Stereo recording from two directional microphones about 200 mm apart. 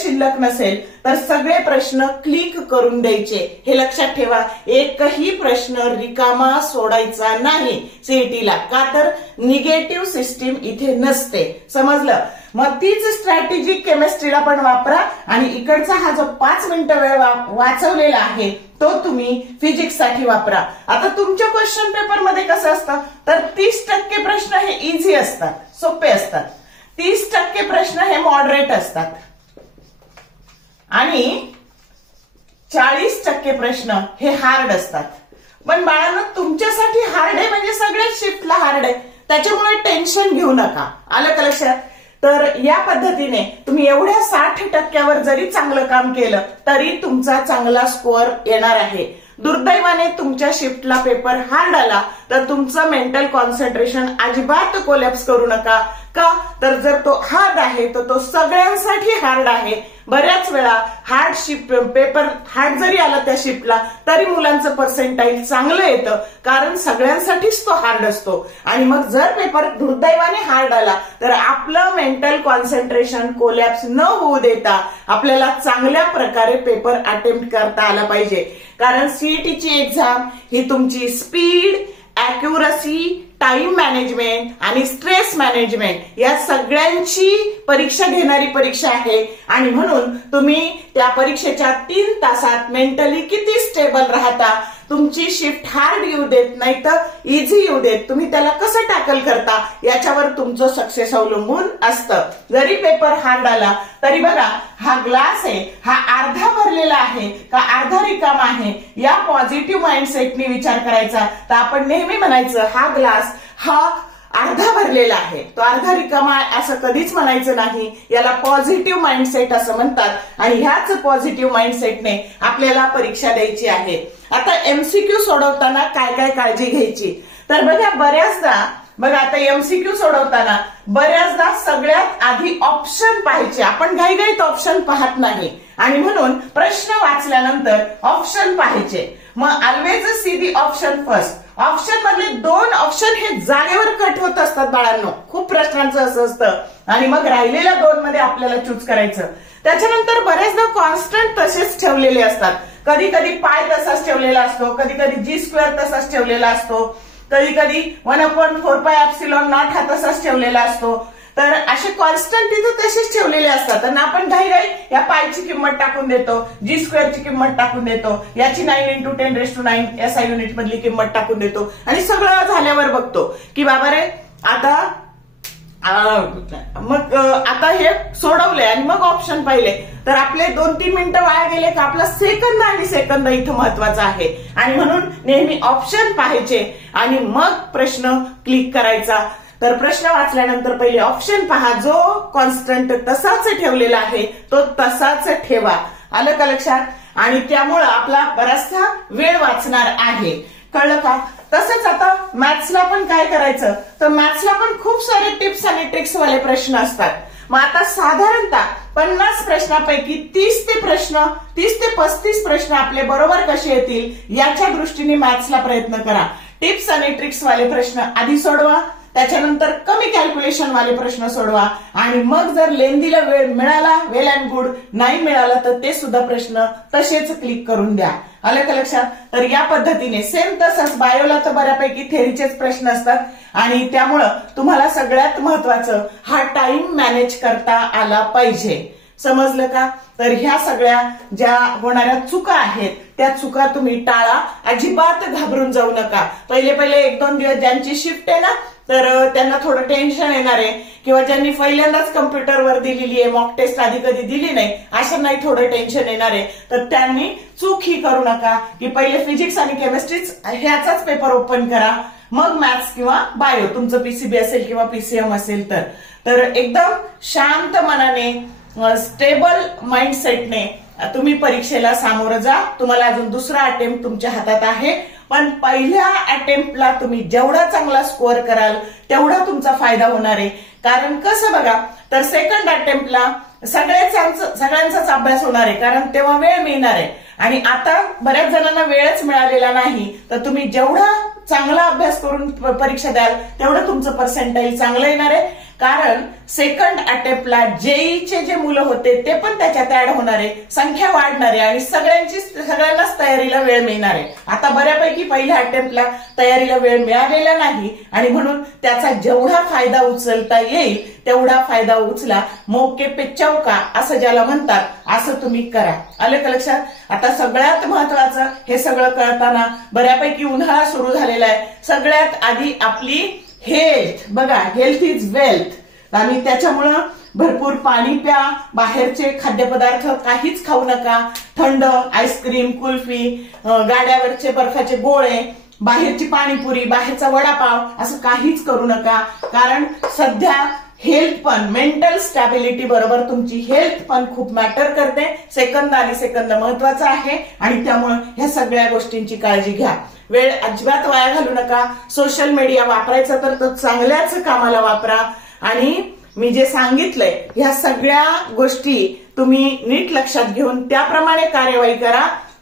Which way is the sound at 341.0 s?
20° left (ahead or behind).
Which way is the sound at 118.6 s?
15° left (ahead or behind).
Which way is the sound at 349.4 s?
25° left (ahead or behind).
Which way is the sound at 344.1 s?
25° left (ahead or behind).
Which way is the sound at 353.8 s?
10° left (ahead or behind).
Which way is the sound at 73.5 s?
15° left (ahead or behind).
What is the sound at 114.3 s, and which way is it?
A woman's voice, 15° left (ahead or behind).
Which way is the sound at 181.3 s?
20° left (ahead or behind).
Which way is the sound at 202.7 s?
15° left (ahead or behind).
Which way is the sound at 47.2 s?
15° left (ahead or behind).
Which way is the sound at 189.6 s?
20° left (ahead or behind).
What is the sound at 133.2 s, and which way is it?
A woman's voice, centre (ahead or behind).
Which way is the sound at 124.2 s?
30° left (ahead or behind).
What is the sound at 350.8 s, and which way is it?
Speech, 30° left (ahead or behind).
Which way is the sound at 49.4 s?
5° left (ahead or behind).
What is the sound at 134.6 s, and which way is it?
A woman's voice, 20° left (ahead or behind).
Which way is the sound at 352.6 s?
25° left (ahead or behind).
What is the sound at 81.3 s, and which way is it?
A woman's voice, 5° left (ahead or behind).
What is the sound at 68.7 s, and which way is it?
Speech, 20° left (ahead or behind).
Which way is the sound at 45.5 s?
Centre (ahead or behind).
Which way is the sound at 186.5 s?
5° left (ahead or behind).